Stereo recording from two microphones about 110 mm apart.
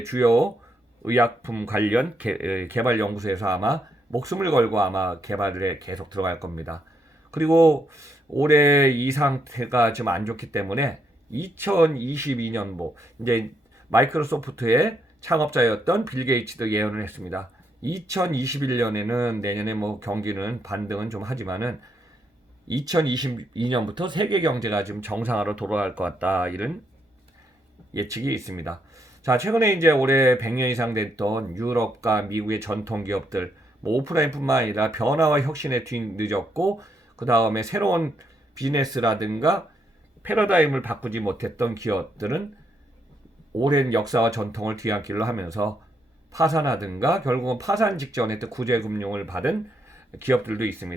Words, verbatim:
주요 의약품 관련 개, 개발 연구소에서 아마 목숨을 걸고 아마 개발에 계속 들어갈 겁니다. 그리고 올해 이 상태가 좀 안 좋기 때문에 이천이십이 년 뭐 이제 마이크로소프트의 창업자였던 빌 게이츠도 예언을 했습니다. 이천이십일 년에는 내년에 뭐 경기는 반등은 좀 하지만은 이천이십이 년부터 세계 경제가 좀 정상화로 돌아갈 것 같다, 이런 예측이 있습니다. 자, 최근에 이제 올해 백 년 이상 됐던 유럽과 미국의 전통 기업들, 뭐 오프라인뿐만 아니라 변화와 혁신에 뒤늦었고 그 다음에 새로운 비즈니스라든가 패러다임을 바꾸지 못했던 기업들은 오랜 역사와 전통을 뒤안길로 하면서 파산하든가 결국은 파산 직전에 또 구제금융을 받은 기업들도 있습니다.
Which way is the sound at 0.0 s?
25° right (ahead or behind).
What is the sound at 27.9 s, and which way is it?
Speech, 30° right (ahead or behind).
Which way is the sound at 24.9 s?
15° right (ahead or behind).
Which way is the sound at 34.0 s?
25° right (ahead or behind).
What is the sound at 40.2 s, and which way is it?
Speech, 15° right (ahead or behind).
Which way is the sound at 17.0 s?
20° right (ahead or behind).